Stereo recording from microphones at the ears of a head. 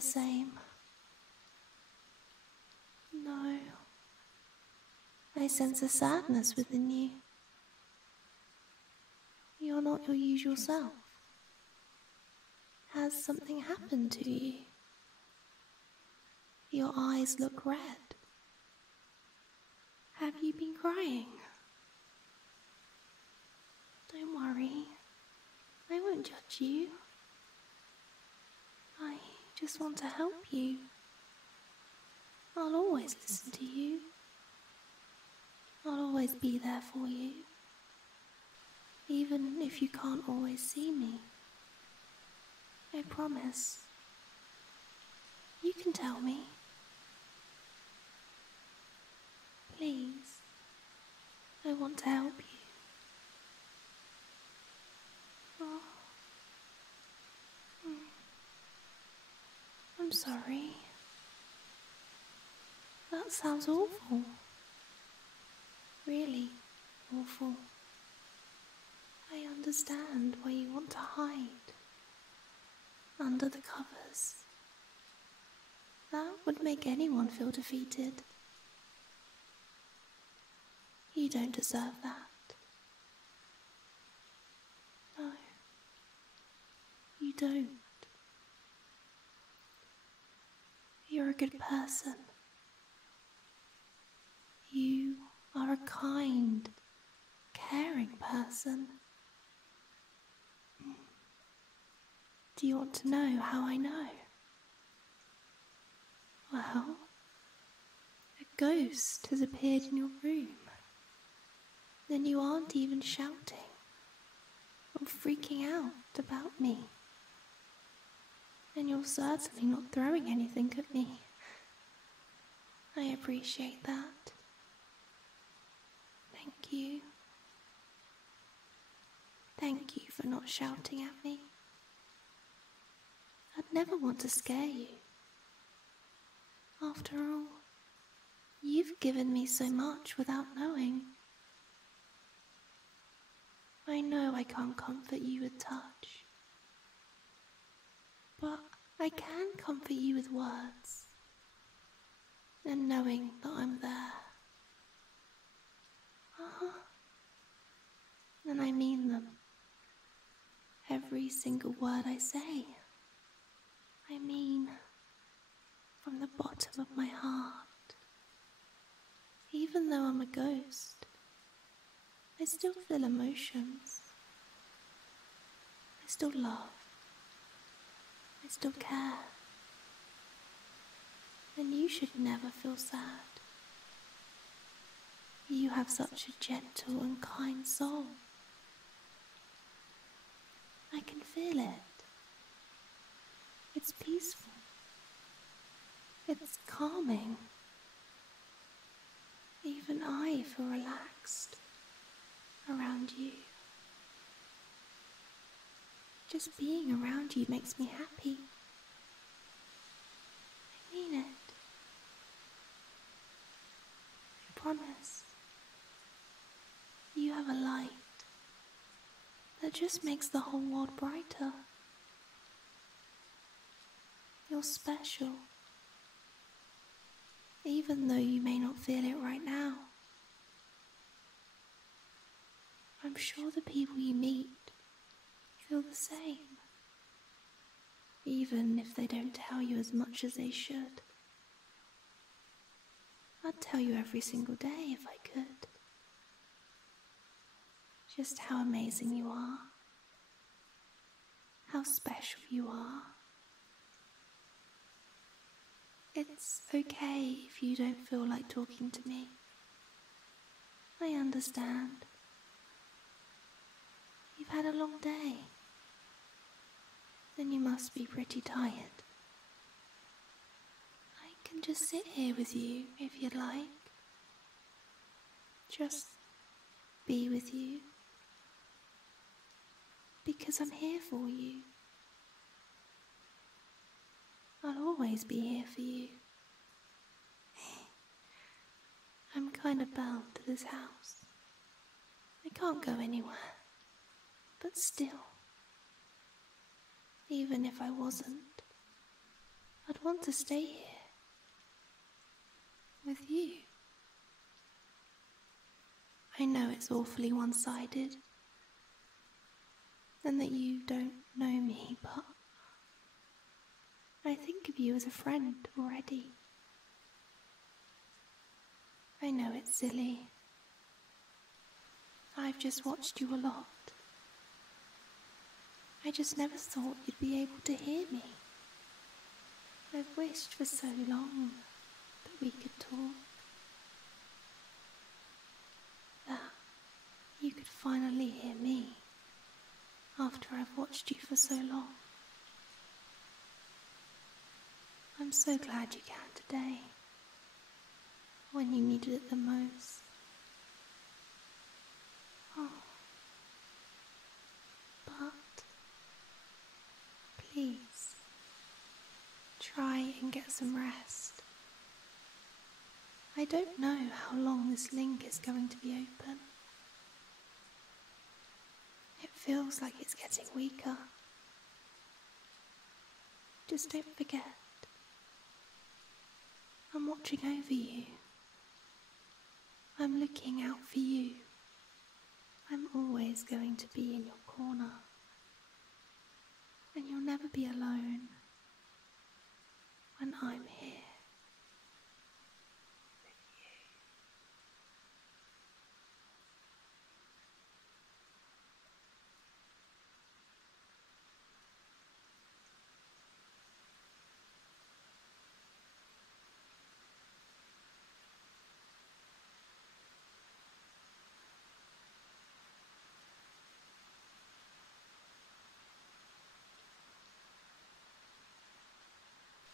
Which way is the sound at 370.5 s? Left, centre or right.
Left.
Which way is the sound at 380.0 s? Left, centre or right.
Right.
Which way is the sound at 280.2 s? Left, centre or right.
Left.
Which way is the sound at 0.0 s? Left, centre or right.
Left.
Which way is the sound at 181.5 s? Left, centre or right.
Left.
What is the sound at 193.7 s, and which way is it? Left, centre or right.
Speech, right.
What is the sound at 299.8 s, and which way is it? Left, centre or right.
Speech, left.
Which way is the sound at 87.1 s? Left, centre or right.
Left.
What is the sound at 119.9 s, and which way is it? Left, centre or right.
Speech, centre.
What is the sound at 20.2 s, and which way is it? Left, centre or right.
A woman's voice, centre.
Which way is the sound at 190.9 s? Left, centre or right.
Right.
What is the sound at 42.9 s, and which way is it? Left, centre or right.
Speech, left.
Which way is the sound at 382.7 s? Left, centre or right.
Left.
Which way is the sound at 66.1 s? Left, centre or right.
Left.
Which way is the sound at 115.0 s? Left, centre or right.
Left.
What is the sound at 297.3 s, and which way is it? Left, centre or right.
Speech, left.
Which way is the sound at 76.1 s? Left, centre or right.
Right.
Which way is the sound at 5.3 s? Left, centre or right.
Right.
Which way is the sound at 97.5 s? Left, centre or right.
Left.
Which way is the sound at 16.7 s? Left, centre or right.
Right.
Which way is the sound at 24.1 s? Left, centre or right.
Left.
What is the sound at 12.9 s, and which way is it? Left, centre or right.
A woman's voice, left.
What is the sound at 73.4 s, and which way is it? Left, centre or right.
Speech, centre.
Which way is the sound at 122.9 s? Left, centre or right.
Right.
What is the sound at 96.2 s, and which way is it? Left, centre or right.
Speech, left.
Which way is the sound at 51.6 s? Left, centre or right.
Left.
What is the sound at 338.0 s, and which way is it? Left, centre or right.
Speech, right.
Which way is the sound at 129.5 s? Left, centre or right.
Left.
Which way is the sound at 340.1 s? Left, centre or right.
Right.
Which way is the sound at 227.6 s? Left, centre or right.
Left.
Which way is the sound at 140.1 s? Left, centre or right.
Right.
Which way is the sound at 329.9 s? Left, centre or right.
Left.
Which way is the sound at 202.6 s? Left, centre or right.
Right.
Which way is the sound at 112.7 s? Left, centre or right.
Left.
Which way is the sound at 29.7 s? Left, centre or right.
Centre.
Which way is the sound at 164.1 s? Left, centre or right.
Left.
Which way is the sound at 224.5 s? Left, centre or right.
Left.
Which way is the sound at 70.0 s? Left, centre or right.
Left.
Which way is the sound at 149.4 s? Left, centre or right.
Left.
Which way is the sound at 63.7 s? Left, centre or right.
Left.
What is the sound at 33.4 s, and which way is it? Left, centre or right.
Speech, right.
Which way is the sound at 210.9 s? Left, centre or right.
Left.